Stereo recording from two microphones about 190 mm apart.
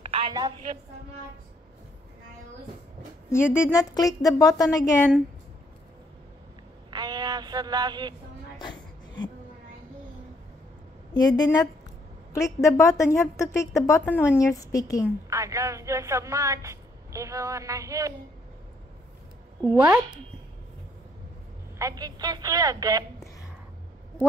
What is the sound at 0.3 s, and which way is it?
A woman's voice, 20° right (ahead or behind).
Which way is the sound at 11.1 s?
20° left (ahead or behind).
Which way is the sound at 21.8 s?
20° right (ahead or behind).